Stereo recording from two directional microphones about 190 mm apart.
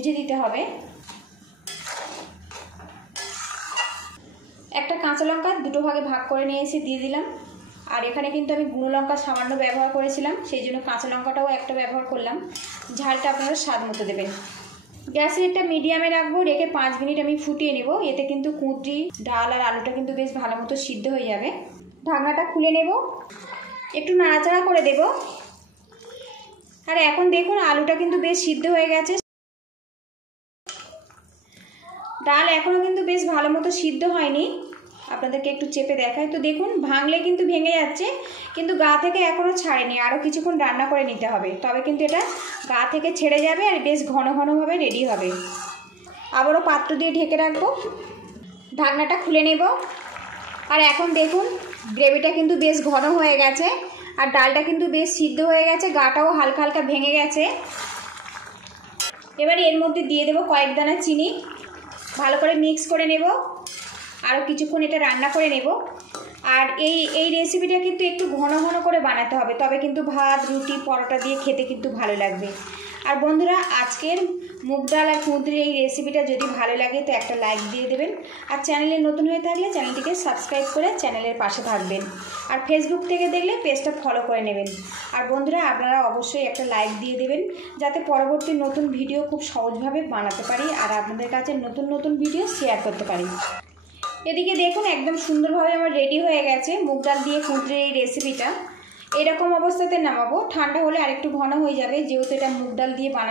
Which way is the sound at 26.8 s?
40° right (ahead or behind).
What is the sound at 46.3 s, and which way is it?
A woman's voice, 25° right (ahead or behind).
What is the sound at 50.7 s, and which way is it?
A woman's voice, 20° right (ahead or behind).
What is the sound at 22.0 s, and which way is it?
A woman's voice, 20° right (ahead or behind).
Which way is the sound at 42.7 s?
40° right (ahead or behind).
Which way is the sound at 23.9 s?
45° right (ahead or behind).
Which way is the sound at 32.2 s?
40° right (ahead or behind).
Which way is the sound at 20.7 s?
30° right (ahead or behind).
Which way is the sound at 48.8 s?
25° right (ahead or behind).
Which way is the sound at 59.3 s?
35° right (ahead or behind).